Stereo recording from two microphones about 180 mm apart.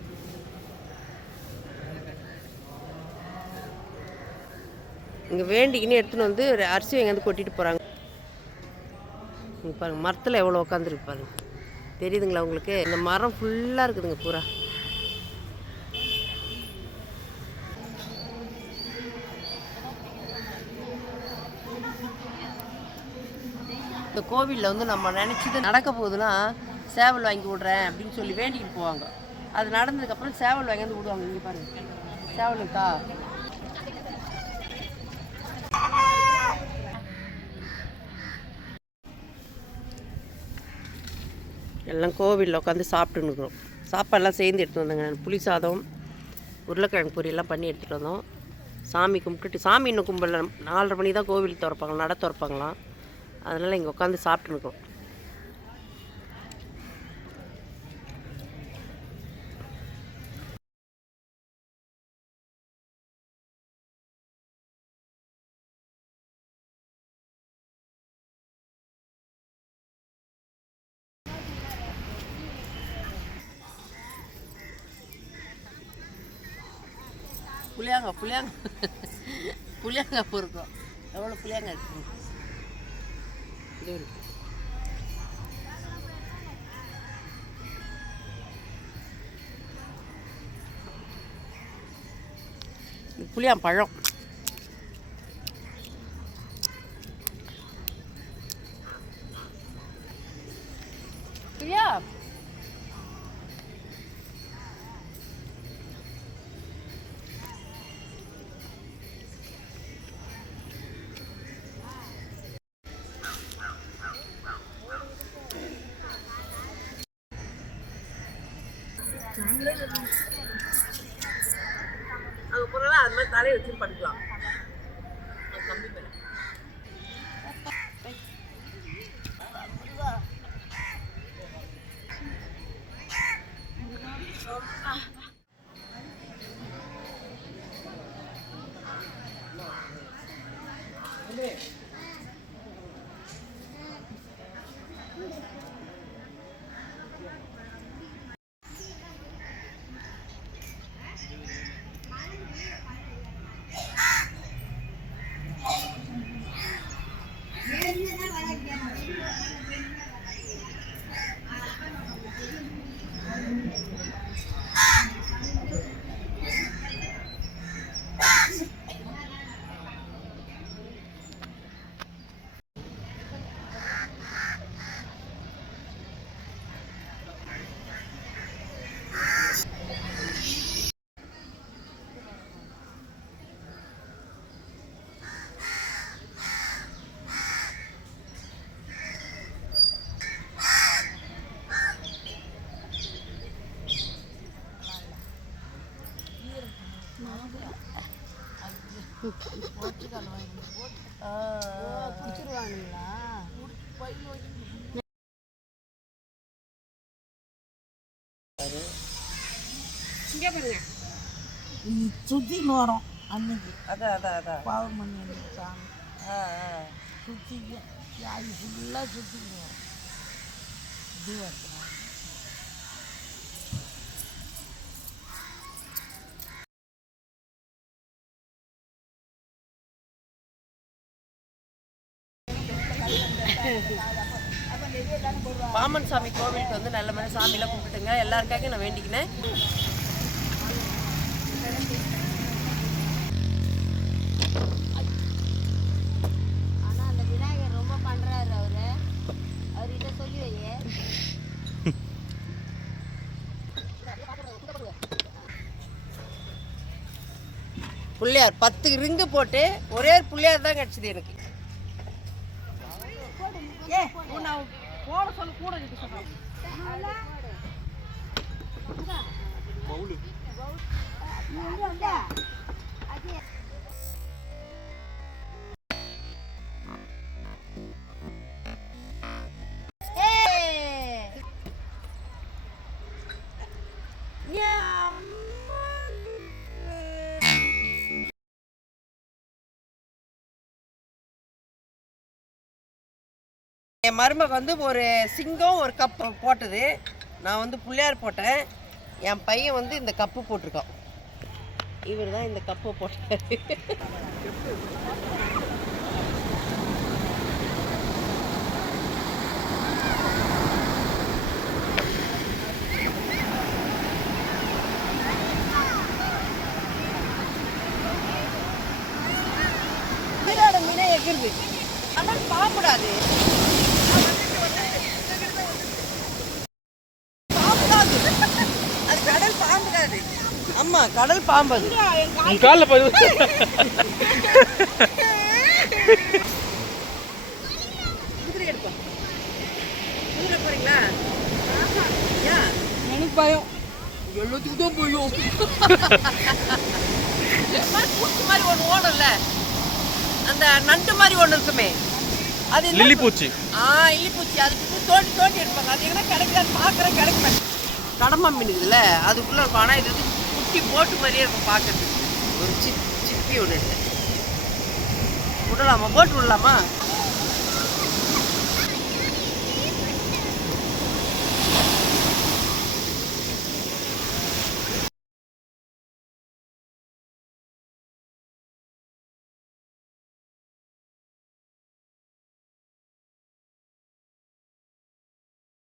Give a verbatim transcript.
இங்கே வேண்டிக்கின்னு எடுத்துன்னு வந்து அரிசி எங்கேருந்து கொட்டிட்டு போகிறாங்க. இங்கே பாருங்கள் மரத்தில் எவ்வளோ உட்காந்துருக்கு பாருங்க, தெரியுதுங்களா உங்களுக்கு? இந்த மரம் ஃபுல்லாக இருக்குதுங்க பூரா. இந்த கோவிலில் வந்து நம்ம நினச்சது நடக்க போகுதுன்னா சேவல் வாங்கி விட்றேன் அப்படின்னு சொல்லி வேண்டிக்கிட்டு போவாங்க. அது நடந்ததுக்கப்புறம் சேவல் வாங்கி வந்து விடுவாங்க. இங்கே பாருங்கள் சேவலுக்கா எல்லாம் கோவிலில் உட்காந்து சாப்பிட்டுன்னு இருக்கிறோம். சாப்பாடெல்லாம் சேர்ந்து எடுத்துகிட்டு வந்தேங்க. புளி சாதம், உருளைக்கிழங்கு பொரியெல்லாம் பண்ணி எடுத்துகிட்டு வந்தோம். சாமி கும்பிட்டுட்டு, சாமி இன்னும் கும்பல நாலரை மணி தான் கோவில் திறப்பாங்க, நட திறப்பாங்களாம். அதனால் இங்கே உட்காந்து சாப்பிட்டுன்னு இருக்கோம். புளியாங்க புளியாங்க புளியாங்க பொறுக்கும். எவ்வளோ புளியாங்க இருக்கு. புளியாம் பழம் புளியா அங்கே போனாலும் அது மாதிரி தலையை வச்சு பண்ணிக்கலாம். கம்மி பண்ண பிடிச்சிருவாங்களா? இங்கே பாருங்க சுற்றின்னு வரோம் அன்னைக்கு. அதான் அதான் அதான் பௌர்ணமி அன்னைக்கு சாமி ஆ ஆ சுற்றிக்கு யாரு ஃபுல்லாக சுற்றிக்குங்க. இது வரணும் பாமன் சாமி கோவிலுக்கு வந்து நல்ல மாதிரி சாமியெல்லாம் கும்பிட்டுங்க. எல்லாருக்காக நான் வேண்டிக்கினேன். ஆனால் அந்த விநாயகர் ரொம்ப பண்ணுறாரு. அவரு அவர் இதை சொல்லி வையே பிள்ளையார் பத்து ரிங்கு போட்டு ஒரே பிள்ளையார் தான் கிடச்சிது எனக்கு. போட சொல்ல கூட என் மருமக வந்து ஒரு சிங்கம் ஒரு கப்பு போட்டது. நான் வந்து பிள்ளையார் போட்டேன். என் பையன் வந்து இந்த கப்பு போட்டிருக்கான். இவர் தான் இந்த கப்பை போட்டார். மீனே எகிருது ஆனால் சாப்பிடாது. அம்மா கடல் பாம்பு காலில் போய் குதிரை எடுப்போம். குதிரை போறீங்களா? எனக்கு பயம். எல்லாத்துக்கும் தான் போயும் பூச்சி மாதிரி ஒன்று ஓடும்ல, அந்த நண்டு மாதிரி ஒன்று இருக்குமே, அது லில்லி பூச்சி. ஆ இல்லி பூச்சி. அதுக்கு தோண்டி தோண்டி எடுப்பாங்க. அது எங்கன்னா கிடைக்காது. பார்க்குறேன் கிடைக்க கடம்பா மீன் இருக்குல்ல, அதுக்குள்ளே இருக்கும். ஆனால் இது வந்து குட்டி போட்டு மாதிரியே இருக்கும் பார்க்கறதுக்கு. ஒரு சிப் சிப்பி ஒன்று விடலாமா? போட்டு விடலாமா?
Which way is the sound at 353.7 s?
5° right (ahead or behind).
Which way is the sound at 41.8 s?
Centre (ahead or behind).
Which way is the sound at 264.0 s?
5° left (ahead or behind).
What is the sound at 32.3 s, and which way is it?
Speech, 15° right (ahead or behind).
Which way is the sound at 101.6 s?
10° left (ahead or behind).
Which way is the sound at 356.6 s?
10° right (ahead or behind).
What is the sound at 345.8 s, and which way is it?
Speech, centre (ahead or behind).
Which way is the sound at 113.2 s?
5° right (ahead or behind).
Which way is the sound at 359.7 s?
5° left (ahead or behind).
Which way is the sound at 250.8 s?
70° left (ahead or behind).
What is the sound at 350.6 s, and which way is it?
Speech, centre (ahead or behind).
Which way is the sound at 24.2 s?
5° left (ahead or behind).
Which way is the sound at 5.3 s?
Centre (ahead or behind).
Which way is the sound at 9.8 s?
5° right (ahead or behind).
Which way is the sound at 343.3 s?
25° right (ahead or behind).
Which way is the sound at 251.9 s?
5° right (ahead or behind).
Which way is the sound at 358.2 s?
20° left (ahead or behind).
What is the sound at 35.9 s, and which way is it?
Chicken, 5° left (ahead or behind).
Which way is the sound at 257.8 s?
20° left (ahead or behind).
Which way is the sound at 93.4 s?
Centre (ahead or behind).